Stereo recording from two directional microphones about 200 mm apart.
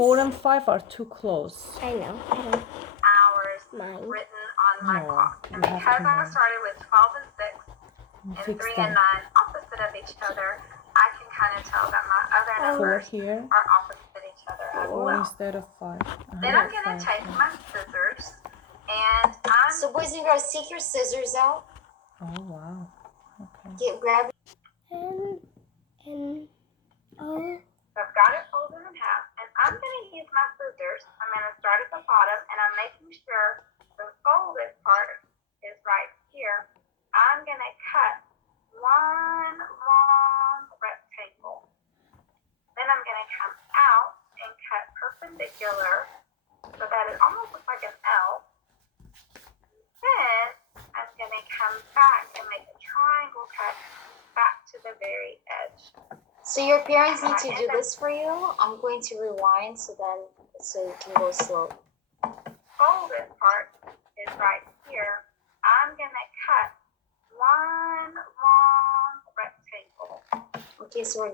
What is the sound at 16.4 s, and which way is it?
Speech, 60° right (ahead or behind).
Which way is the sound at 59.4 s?
55° right (ahead or behind).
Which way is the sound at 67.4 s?
45° right (ahead or behind).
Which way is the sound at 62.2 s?
50° right (ahead or behind).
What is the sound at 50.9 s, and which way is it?
Telephone, 50° right (ahead or behind).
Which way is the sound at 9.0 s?
65° right (ahead or behind).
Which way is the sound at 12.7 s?
15° right (ahead or behind).